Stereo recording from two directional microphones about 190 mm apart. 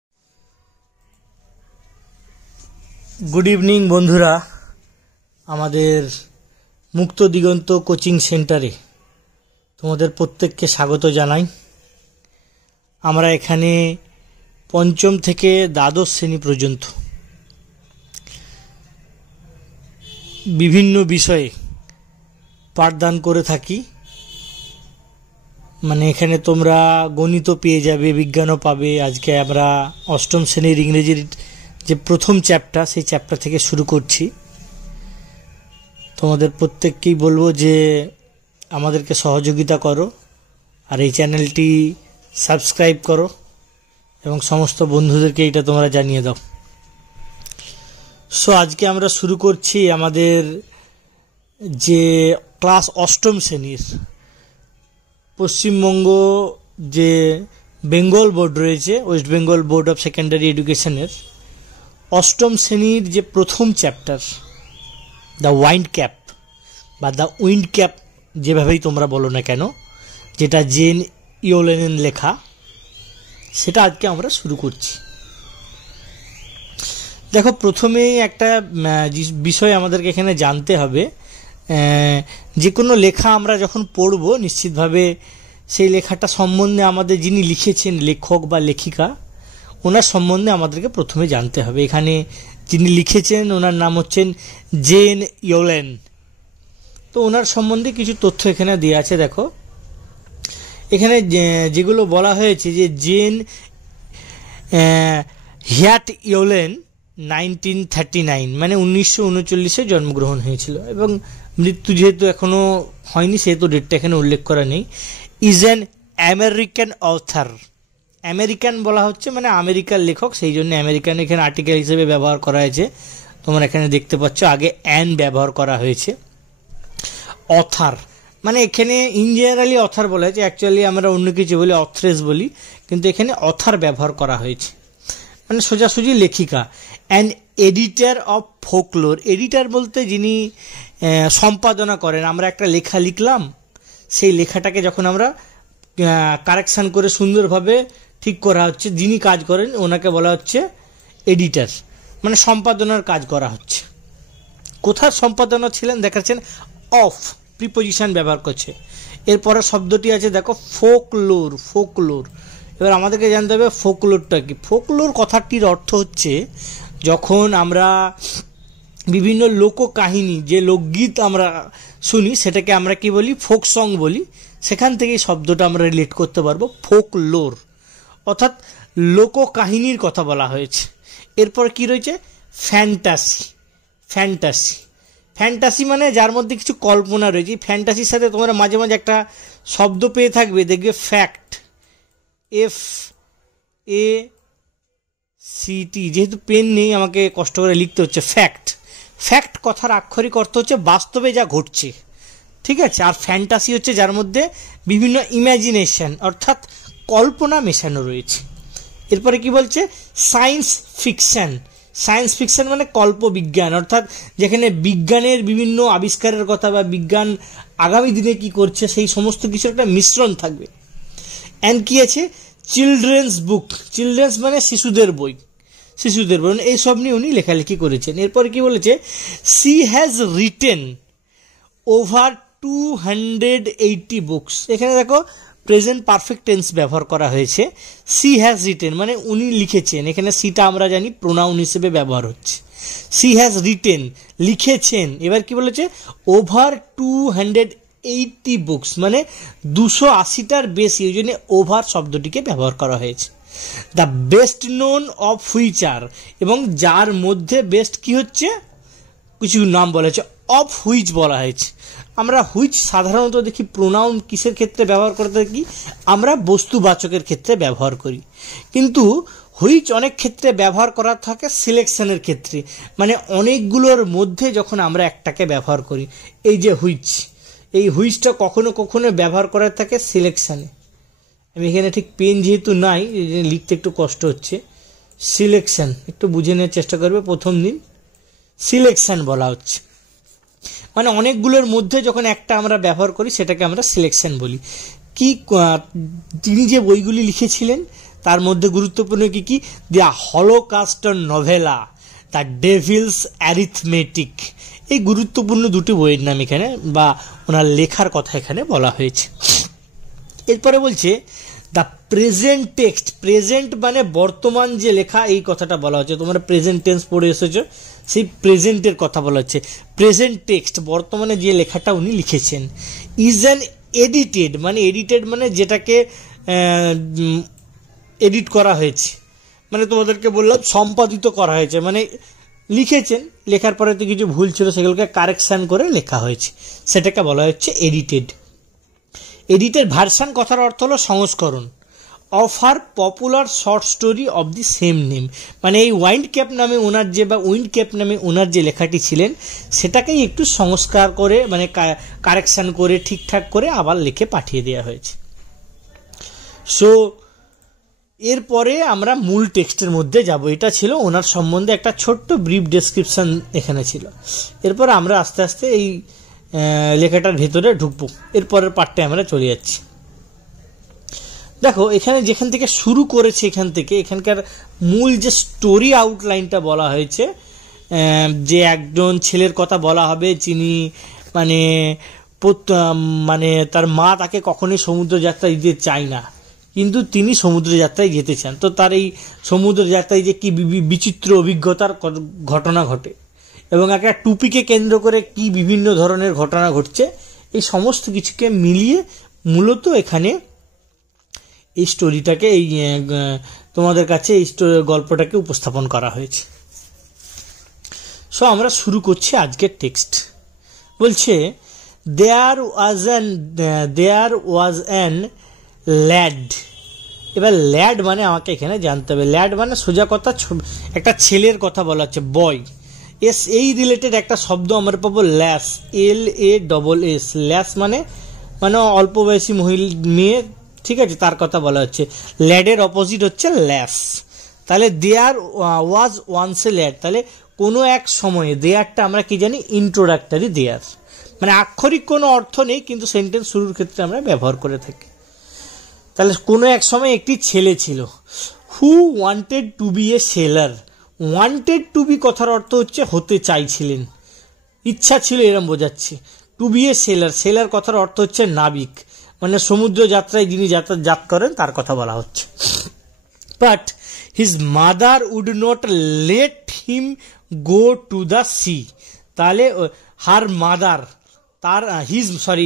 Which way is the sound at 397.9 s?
35° right (ahead or behind).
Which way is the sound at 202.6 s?
55° right (ahead or behind).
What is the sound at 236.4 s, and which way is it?
Speech, 40° right (ahead or behind).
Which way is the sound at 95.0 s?
40° right (ahead or behind).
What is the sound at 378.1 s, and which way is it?
Speech, 40° right (ahead or behind).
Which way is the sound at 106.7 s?
45° right (ahead or behind).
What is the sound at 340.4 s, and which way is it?
Speech, 40° right (ahead or behind).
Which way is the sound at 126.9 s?
50° right (ahead or behind).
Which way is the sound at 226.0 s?
40° right (ahead or behind).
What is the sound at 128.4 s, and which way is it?
A man's voice, 50° right (ahead or behind).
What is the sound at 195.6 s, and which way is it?
Speech, 45° right (ahead or behind).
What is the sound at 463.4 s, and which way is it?
Speech, 45° right (ahead or behind).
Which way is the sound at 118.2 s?
55° right (ahead or behind).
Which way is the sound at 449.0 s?
30° right (ahead or behind).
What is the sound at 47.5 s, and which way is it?
Music, 40° right (ahead or behind).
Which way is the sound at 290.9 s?
40° right (ahead or behind).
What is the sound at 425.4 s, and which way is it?
A man's voice, 35° right (ahead or behind).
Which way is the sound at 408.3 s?
35° right (ahead or behind).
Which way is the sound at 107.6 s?
45° right (ahead or behind).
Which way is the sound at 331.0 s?
30° right (ahead or behind).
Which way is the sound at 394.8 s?
15° right (ahead or behind).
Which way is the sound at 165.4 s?
40° right (ahead or behind).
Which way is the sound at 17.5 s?
35° right (ahead or behind).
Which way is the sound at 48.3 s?
35° right (ahead or behind).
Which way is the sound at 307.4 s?
35° right (ahead or behind).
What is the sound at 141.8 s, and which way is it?
A man's voice, 50° right (ahead or behind).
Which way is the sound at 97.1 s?
40° right (ahead or behind).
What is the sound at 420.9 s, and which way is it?
Speech, 40° right (ahead or behind).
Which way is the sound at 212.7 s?
35° right (ahead or behind).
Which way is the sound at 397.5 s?
20° right (ahead or behind).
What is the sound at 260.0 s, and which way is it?
Speech, 35° right (ahead or behind).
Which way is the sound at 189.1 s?
45° right (ahead or behind).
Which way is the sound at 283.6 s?
40° right (ahead or behind).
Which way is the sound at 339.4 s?
35° right (ahead or behind).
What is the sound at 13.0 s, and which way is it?
Speech, 35° right (ahead or behind).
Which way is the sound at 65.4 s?
45° right (ahead or behind).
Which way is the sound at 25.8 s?
35° right (ahead or behind).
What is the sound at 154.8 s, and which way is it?
A man's voice, 45° right (ahead or behind).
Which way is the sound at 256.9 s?
55° right (ahead or behind).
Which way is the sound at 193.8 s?
45° right (ahead or behind).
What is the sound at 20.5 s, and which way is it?
A man's voice, 40° right (ahead or behind).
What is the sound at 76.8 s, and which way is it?
Speech, 45° right (ahead or behind).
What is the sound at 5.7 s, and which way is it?
Speech, 35° right (ahead or behind).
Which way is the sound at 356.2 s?
35° right (ahead or behind).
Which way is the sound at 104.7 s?
55° right (ahead or behind).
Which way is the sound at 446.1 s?
25° right (ahead or behind).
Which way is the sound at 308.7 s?
45° right (ahead or behind).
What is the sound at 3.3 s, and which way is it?
A man's voice, 15° right (ahead or behind).